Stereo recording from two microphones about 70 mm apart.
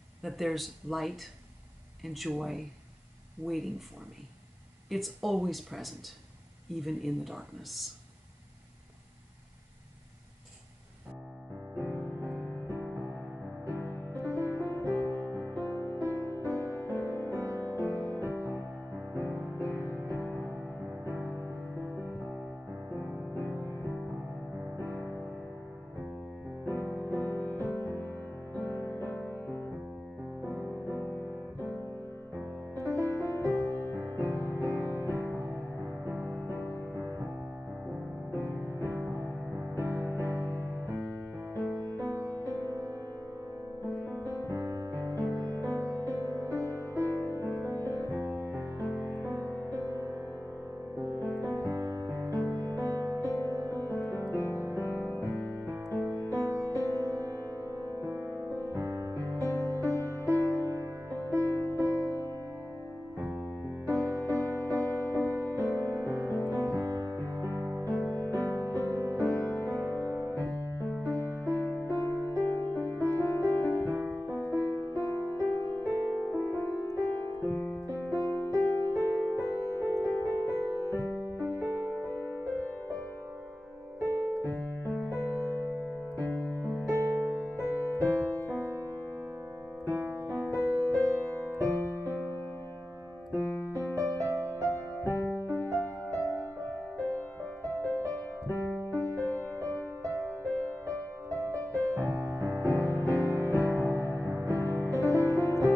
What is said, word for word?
that there's light and joy waiting for me. It's always present, even in the darkness.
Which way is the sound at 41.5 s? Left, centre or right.
Right.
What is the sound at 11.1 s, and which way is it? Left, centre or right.
Music, centre.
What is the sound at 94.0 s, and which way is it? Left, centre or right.
Music, left.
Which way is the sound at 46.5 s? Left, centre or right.
Right.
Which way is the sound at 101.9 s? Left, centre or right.
Right.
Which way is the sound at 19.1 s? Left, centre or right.
Right.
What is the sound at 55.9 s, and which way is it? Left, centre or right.
Music, right.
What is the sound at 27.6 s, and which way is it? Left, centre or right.
Music, left.